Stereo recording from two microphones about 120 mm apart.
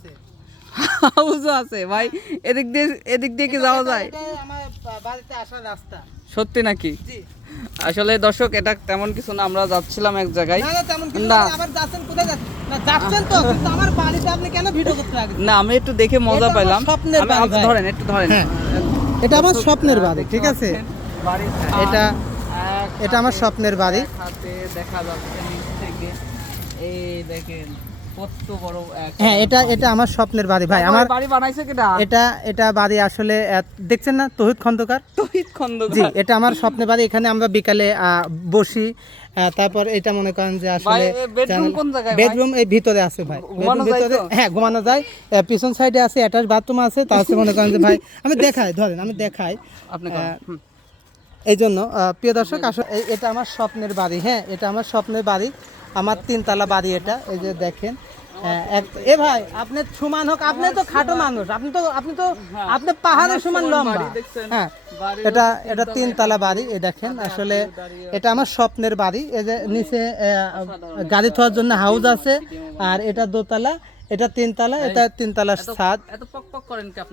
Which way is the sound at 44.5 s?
70° right (ahead or behind).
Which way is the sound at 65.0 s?
30° right (ahead or behind).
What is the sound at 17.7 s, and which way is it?
Speech, 20° right (ahead or behind).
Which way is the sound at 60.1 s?
45° right (ahead or behind).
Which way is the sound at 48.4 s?
90° right.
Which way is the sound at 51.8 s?
25° right (ahead or behind).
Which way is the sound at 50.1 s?
65° right (ahead or behind).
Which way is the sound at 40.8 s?
40° right (ahead or behind).